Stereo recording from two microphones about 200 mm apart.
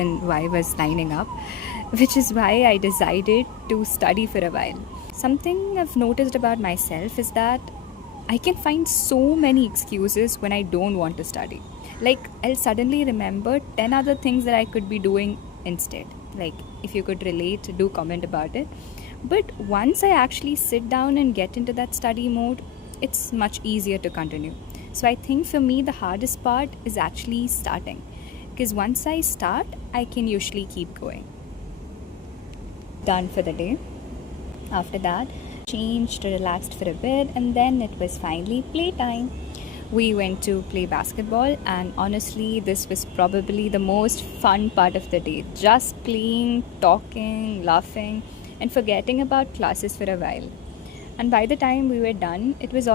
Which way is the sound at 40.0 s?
45° left (ahead or behind).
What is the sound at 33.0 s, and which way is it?
Speech, 35° left (ahead or behind).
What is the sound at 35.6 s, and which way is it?
Speech, 35° left (ahead or behind).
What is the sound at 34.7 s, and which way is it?
Speech, 40° left (ahead or behind).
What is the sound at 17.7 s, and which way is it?
A woman's voice, 50° left (ahead or behind).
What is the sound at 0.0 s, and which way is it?
Speech, 55° left (ahead or behind).